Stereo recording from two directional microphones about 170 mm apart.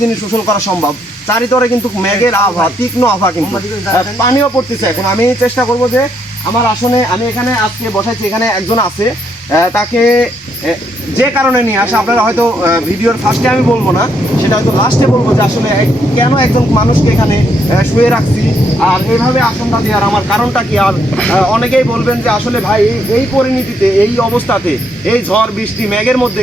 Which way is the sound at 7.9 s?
15° left (ahead or behind).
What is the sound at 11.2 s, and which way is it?
Speech, 10° right (ahead or behind).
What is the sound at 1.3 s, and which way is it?
Speech, 15° left (ahead or behind).